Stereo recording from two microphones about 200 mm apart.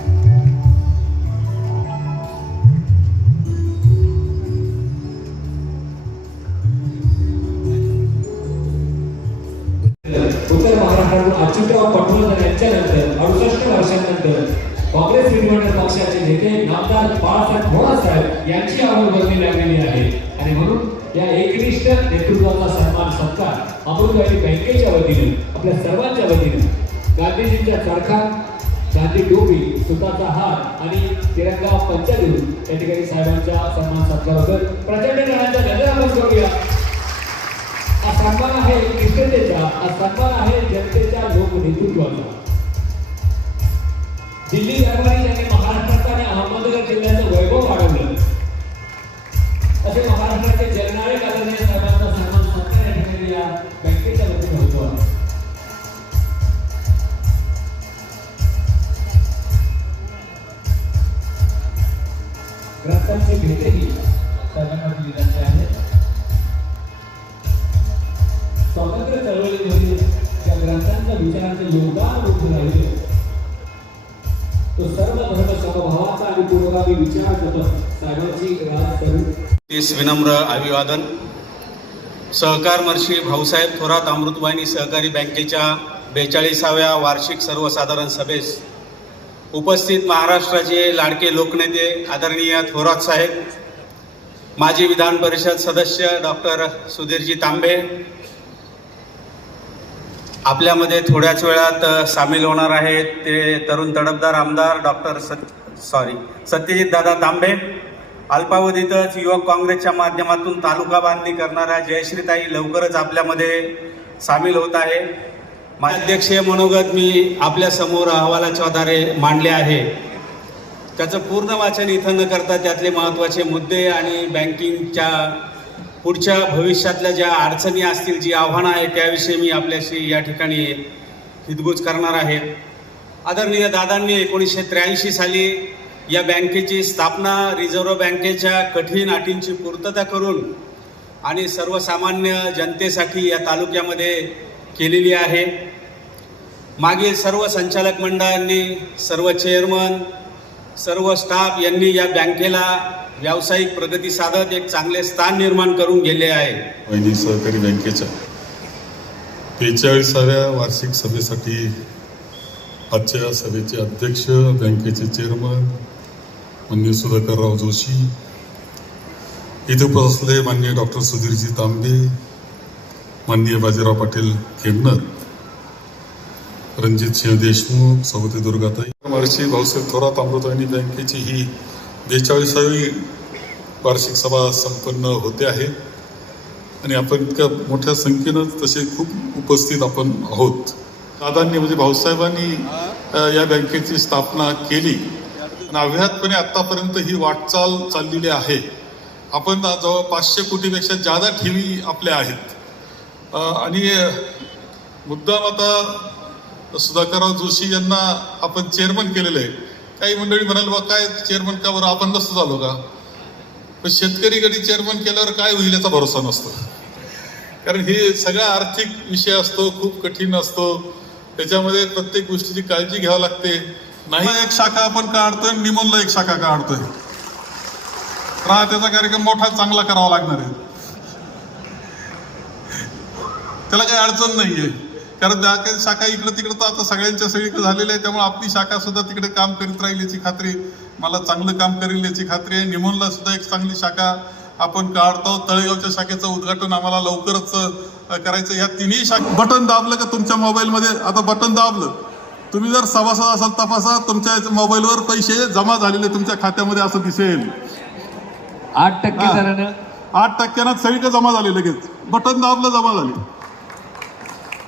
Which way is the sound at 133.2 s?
5° left (ahead or behind).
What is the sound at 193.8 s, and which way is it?
A man's voice, 25° left (ahead or behind).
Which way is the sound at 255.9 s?
20° left (ahead or behind).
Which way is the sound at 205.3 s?
25° left (ahead or behind).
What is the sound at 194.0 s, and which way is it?
A man's voice, 5° left (ahead or behind).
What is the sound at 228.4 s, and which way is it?
A man's voice, 5° left (ahead or behind).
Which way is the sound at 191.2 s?
5° left (ahead or behind).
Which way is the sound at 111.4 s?
5° left (ahead or behind).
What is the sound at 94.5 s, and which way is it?
A man's voice, 5° left (ahead or behind).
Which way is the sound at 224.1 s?
5° left (ahead or behind).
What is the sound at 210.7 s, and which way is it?
A man's voice, 5° left (ahead or behind).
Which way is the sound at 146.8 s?
5° left (ahead or behind).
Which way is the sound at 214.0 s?
5° left (ahead or behind).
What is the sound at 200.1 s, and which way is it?
A man's voice, 25° left (ahead or behind).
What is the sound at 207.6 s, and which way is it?
A man's voice, 5° left (ahead or behind).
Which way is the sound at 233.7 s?
5° left (ahead or behind).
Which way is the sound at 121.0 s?
5° left (ahead or behind).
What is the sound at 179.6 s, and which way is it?
A man's voice, 30° left (ahead or behind).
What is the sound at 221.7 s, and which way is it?
A man's voice, 25° left (ahead or behind).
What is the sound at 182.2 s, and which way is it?
A man's voice, 30° left (ahead or behind).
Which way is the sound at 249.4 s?
25° left (ahead or behind).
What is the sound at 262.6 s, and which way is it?
A man's voice, 10° right (ahead or behind).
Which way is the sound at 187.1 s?
30° left (ahead or behind).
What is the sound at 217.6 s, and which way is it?
A man's voice, 25° left (ahead or behind).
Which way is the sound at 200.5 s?
5° left (ahead or behind).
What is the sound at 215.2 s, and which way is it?
A man's voice, 25° left (ahead or behind).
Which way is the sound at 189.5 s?
5° left (ahead or behind).